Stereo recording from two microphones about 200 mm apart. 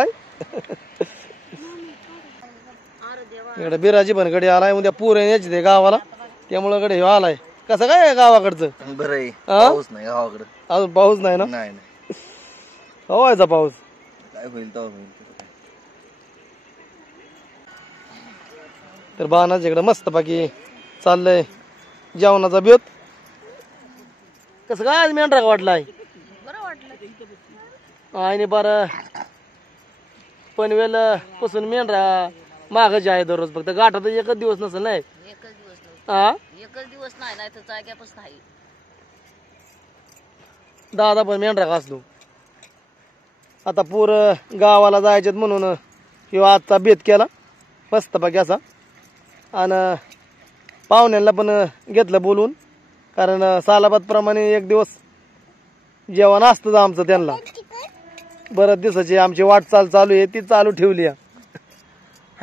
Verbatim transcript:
इकडे बिराजी बनगडी आलाय उद्या पूर यायची ते गावाला त्यामुळे कडे ह्यो आलाय कसं काय गावाकडचं बरं आहे पाऊस नाही गावाकडे अजून पाऊस नाही ना नाही नाही व्हायचा पाऊस काय होईल तेव्हा होईल तर बाणाच्या इकडे मस्त बाकी चाललंय जेवणाचा बेत कसं काय आज मेंढरा का वाटलाय बरं वाटलं आणि बरं पनवेल पासून मेंढरा मागच आहे दररोज फक्त गाठात एकच दिवस नसेल नाही एकच दिवस हा एकच दिवस नाही नाही तर जाग्यापासून नाही दादा पण मेंढरा का असलो आता पूर गावाला जायचे म्हणून किंवा आजचा बेत केला मस्त बाकी असा आणि पाहुण्यांना पण घेतलं बोलून कारण सालाबाद प्रमाणे एक दिवस जेवण असतं आमचं त्यांना बरेच दिवसाची आमची वाटचाल चालू आहे ती चालू ठेवली आहे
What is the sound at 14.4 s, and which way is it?
Speech, 20° right (ahead or behind).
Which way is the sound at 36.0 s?
5° right (ahead or behind).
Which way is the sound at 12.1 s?
10° left (ahead or behind).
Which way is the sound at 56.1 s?
10° right (ahead or behind).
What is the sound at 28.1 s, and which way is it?
Speech, 5° right (ahead or behind).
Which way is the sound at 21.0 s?
5° left (ahead or behind).